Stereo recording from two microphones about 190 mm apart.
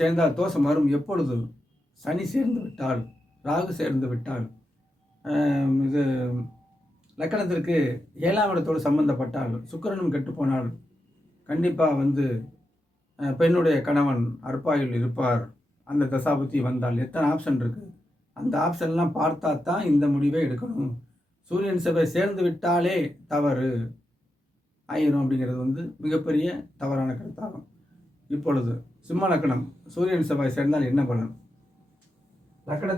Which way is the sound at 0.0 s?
5° left (ahead or behind).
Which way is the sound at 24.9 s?
Centre (ahead or behind).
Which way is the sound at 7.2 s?
5° right (ahead or behind).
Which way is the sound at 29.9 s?
Centre (ahead or behind).